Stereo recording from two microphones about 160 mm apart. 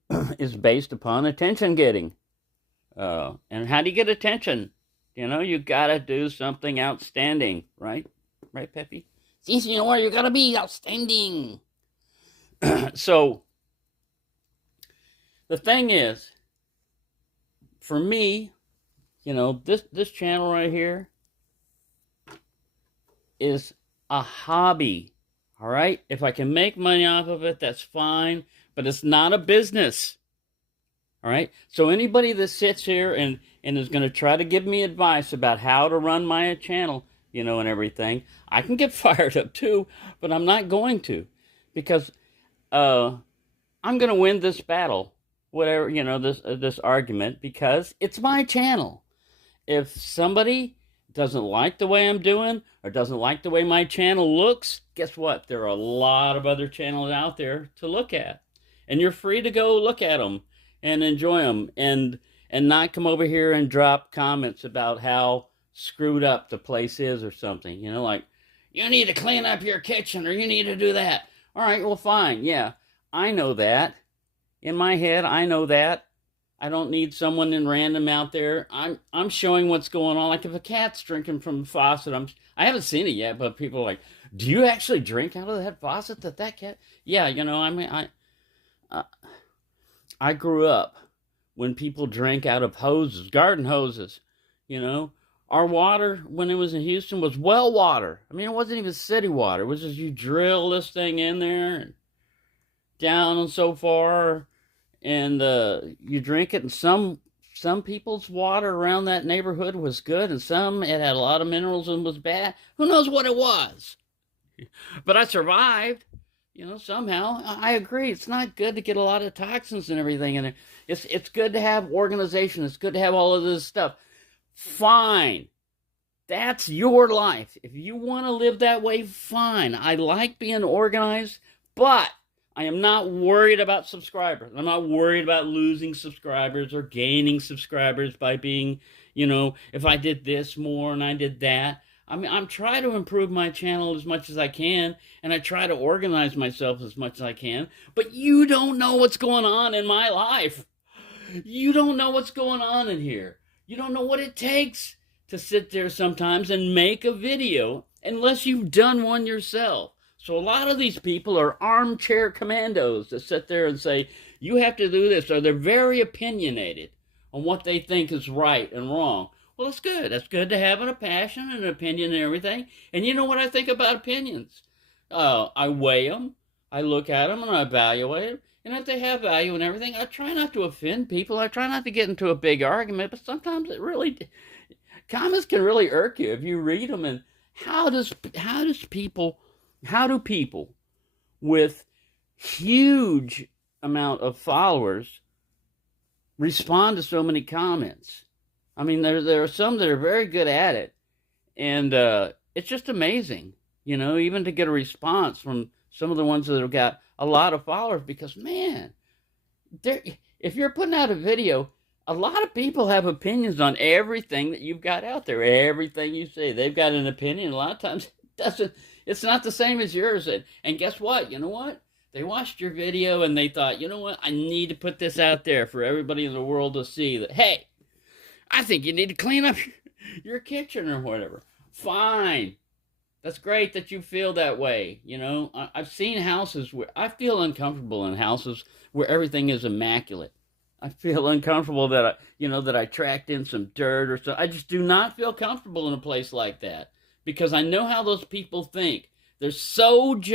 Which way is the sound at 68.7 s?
30° left (ahead or behind).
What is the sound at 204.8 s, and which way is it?
A woman's voice, 15° left (ahead or behind).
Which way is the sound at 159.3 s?
60° left (ahead or behind).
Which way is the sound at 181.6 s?
Centre (ahead or behind).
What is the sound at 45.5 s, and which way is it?
Speech, 10° left (ahead or behind).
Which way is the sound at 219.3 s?
20° left (ahead or behind).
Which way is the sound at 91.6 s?
25° left (ahead or behind).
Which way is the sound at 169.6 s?
55° left (ahead or behind).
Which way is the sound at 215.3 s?
25° left (ahead or behind).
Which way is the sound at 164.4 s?
50° left (ahead or behind).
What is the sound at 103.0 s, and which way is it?
Speech, 30° left (ahead or behind).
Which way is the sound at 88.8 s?
25° left (ahead or behind).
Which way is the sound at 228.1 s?
40° left (ahead or behind).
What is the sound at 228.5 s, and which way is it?
Speech, 60° left (ahead or behind).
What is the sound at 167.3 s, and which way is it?
Speech, 35° left (ahead or behind).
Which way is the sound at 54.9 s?
20° left (ahead or behind).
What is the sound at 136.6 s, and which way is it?
Speech, 40° left (ahead or behind).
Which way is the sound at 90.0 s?
25° left (ahead or behind).